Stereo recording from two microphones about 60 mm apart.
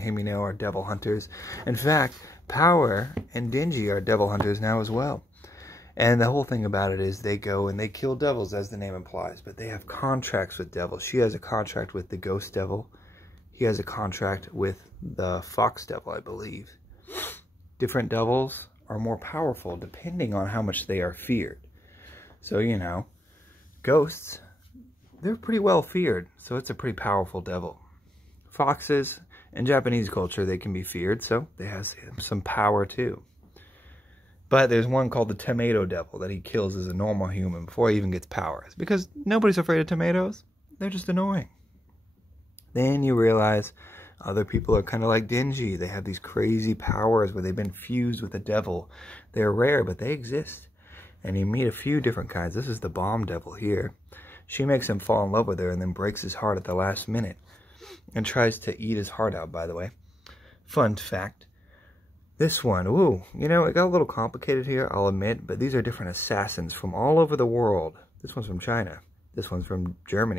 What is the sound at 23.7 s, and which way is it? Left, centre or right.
Speech, left.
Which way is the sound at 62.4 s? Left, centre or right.
Left.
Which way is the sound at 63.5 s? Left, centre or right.
Left.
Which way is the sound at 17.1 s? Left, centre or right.
Left.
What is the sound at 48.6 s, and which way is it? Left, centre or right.
Speech, centre.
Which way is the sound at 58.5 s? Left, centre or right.
Left.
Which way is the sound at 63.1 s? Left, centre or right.
Left.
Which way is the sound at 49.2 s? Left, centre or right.
Left.